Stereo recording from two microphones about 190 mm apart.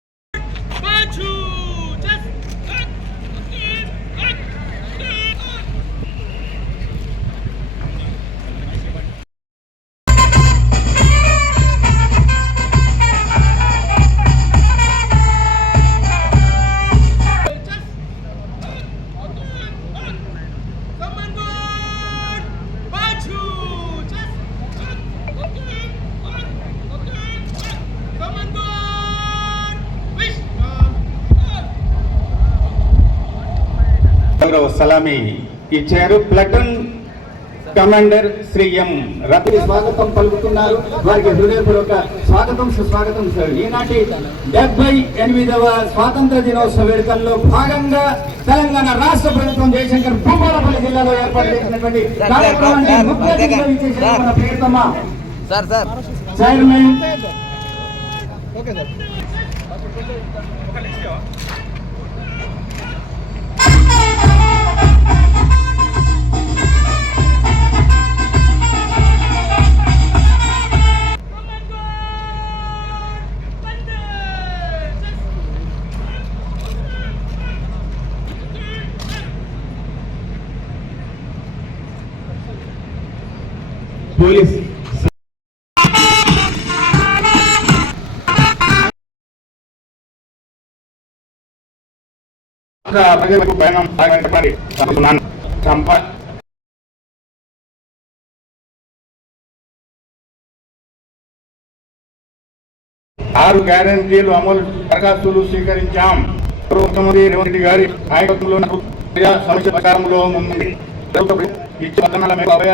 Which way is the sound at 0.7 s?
35° right (ahead or behind).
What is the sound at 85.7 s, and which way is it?
Music, 35° right (ahead or behind).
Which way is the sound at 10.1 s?
50° left (ahead or behind).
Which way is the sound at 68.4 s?
45° left (ahead or behind).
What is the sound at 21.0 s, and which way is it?
Vehicle, 20° right (ahead or behind).